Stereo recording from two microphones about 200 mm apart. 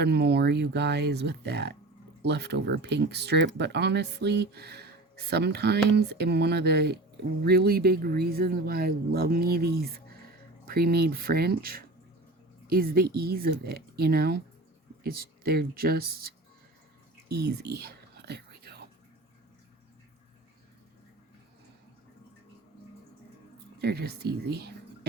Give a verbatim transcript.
more, you guys, with that leftover pink strip. But honestly, sometimes, and one of the really big reasons why I love me these pre-made French is the ease of it, you know? It's, they're just easy. There we go. They're just easy.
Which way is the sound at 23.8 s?
55° right (ahead or behind).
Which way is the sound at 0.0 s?
55° right (ahead or behind).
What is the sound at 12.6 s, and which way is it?
Speech, 50° right (ahead or behind).